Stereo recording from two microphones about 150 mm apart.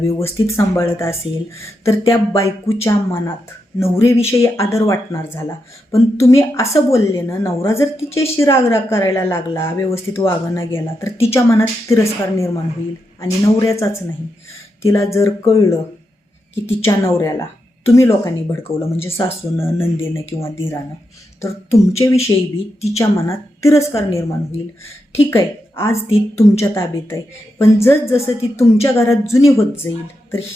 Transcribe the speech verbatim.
व्यवस्थित सांभाळत असेल तर त्या बायकोच्या मनात नवरेविषयी आदर वाटणार झाला. पण तुम्ही असं बोलले ना, नवरा जर तिच्याशी रागराग करायला लागला, व्यवस्थित वागणं गेला, तर तिच्या मनात तिरस्कार निर्माण होईल. आणि नवऱ्याचाच नाही, तिला जर कळलं की तिच्या नवऱ्याला तुम्ही लोकांनी भडकवलं, म्हणजे सासूनं, नंदेनं किंवा दिरानं, तर तुमच्याविषयी बी तिच्या मनात तिरस्कार निर्माण होईल. ठीक आहे, आज ती तुमच्या ताब्यात आहे, पण जस जसं ती तुमच्या घरात जुनी होत जाईल तर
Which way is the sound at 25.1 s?
15° left (ahead or behind).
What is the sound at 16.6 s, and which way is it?
A woman's voice, 15° left (ahead or behind).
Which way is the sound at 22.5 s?
45° left (ahead or behind).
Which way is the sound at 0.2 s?
20° left (ahead or behind).